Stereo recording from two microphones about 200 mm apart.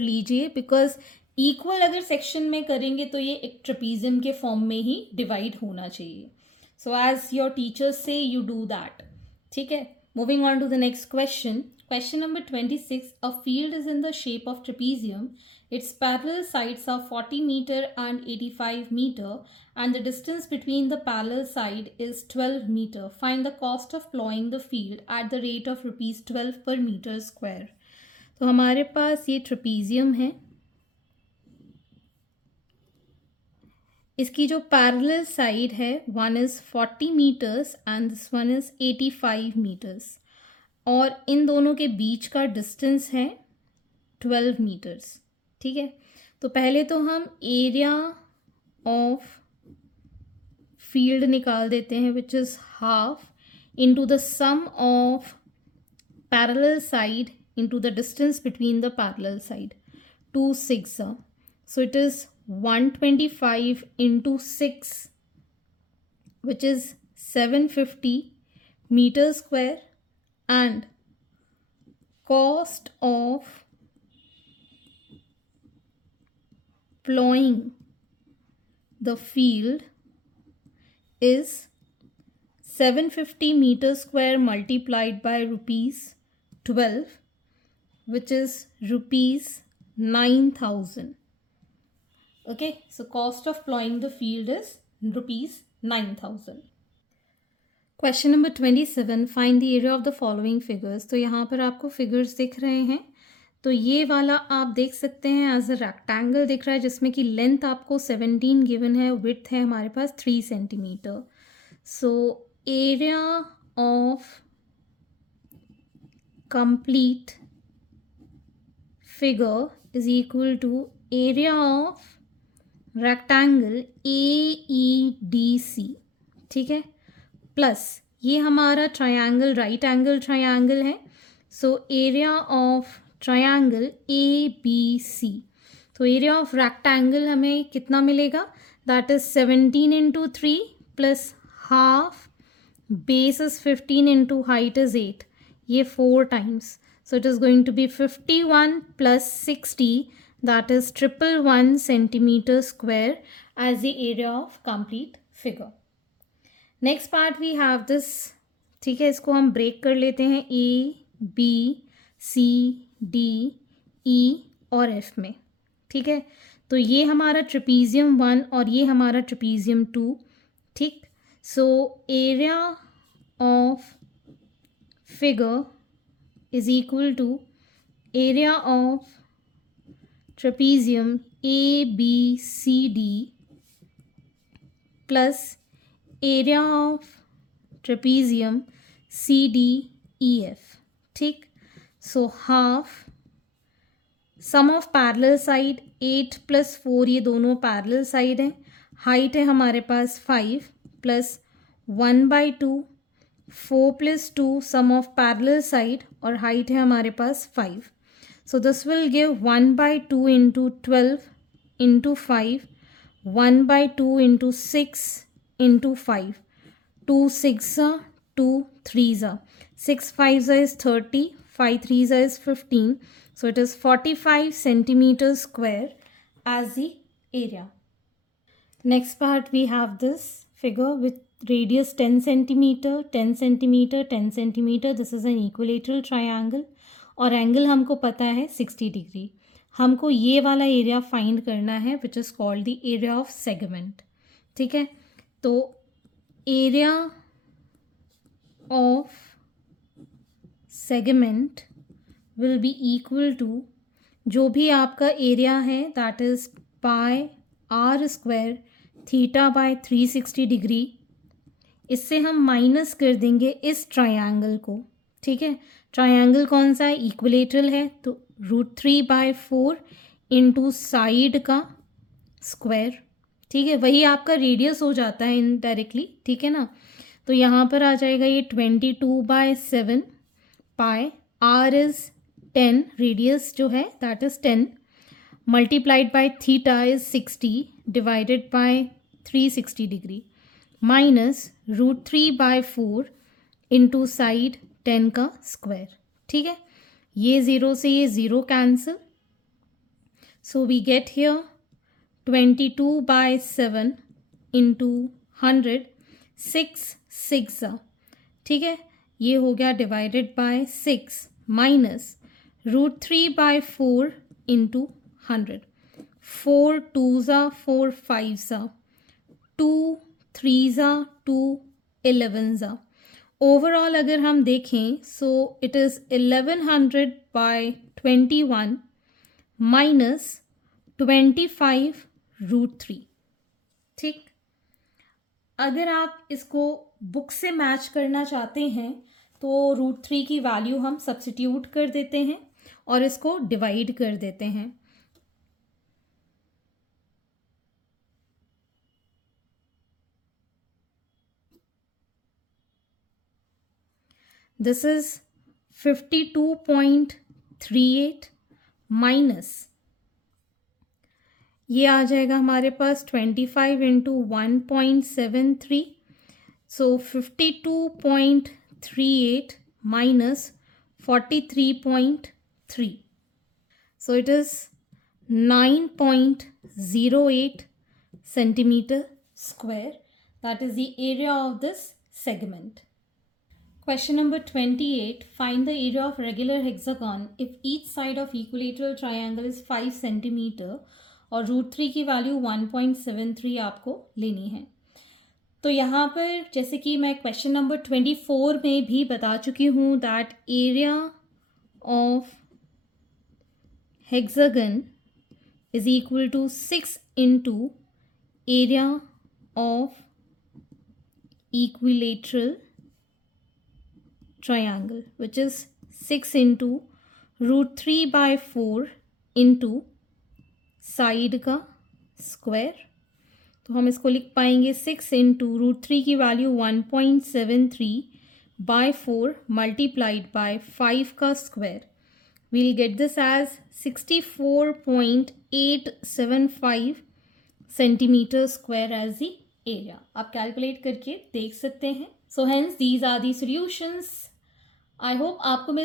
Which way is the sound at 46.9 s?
45° left (ahead or behind).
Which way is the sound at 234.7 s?
30° left (ahead or behind).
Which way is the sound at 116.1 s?
55° left (ahead or behind).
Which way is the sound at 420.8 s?
40° left (ahead or behind).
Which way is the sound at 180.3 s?
50° left (ahead or behind).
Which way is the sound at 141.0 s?
55° left (ahead or behind).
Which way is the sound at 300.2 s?
45° left (ahead or behind).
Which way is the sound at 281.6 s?
45° left (ahead or behind).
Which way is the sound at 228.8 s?
40° left (ahead or behind).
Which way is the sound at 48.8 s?
45° left (ahead or behind).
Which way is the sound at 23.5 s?
30° left (ahead or behind).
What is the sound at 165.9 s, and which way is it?
A woman's voice, 50° left (ahead or behind).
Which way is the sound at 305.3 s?
45° left (ahead or behind).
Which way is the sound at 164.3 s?
50° left (ahead or behind).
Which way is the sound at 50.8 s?
40° left (ahead or behind).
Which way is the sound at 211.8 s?
50° left (ahead or behind).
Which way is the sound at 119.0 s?
55° left (ahead or behind).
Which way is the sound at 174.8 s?
50° left (ahead or behind).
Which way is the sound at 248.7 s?
45° left (ahead or behind).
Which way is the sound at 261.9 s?
50° left (ahead or behind).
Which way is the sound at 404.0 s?
40° left (ahead or behind).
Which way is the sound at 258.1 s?
45° left (ahead or behind).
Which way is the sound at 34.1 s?
40° left (ahead or behind).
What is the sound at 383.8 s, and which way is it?
Speech, 30° left (ahead or behind).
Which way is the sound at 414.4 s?
40° left (ahead or behind).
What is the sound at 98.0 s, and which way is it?
A woman's voice, 40° left (ahead or behind).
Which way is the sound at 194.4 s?
50° left (ahead or behind).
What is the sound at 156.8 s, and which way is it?
Speech, 40° left (ahead or behind).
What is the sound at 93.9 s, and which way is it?
Speech, 30° left (ahead or behind).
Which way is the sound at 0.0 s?
45° left (ahead or behind).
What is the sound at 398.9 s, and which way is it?
Speech, 35° left (ahead or behind).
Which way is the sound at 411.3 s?
40° left (ahead or behind).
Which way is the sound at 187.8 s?
50° left (ahead or behind).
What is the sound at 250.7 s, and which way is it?
A woman's voice, 45° left (ahead or behind).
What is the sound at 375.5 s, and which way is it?
Speech, 40° left (ahead or behind).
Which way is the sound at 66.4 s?
45° left (ahead or behind).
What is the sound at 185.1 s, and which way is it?
A woman's voice, 50° left (ahead or behind).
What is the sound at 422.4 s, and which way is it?
A woman's voice, 35° left (ahead or behind).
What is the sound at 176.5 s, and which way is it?
A woman's voice, 50° left (ahead or behind).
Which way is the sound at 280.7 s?
45° left (ahead or behind).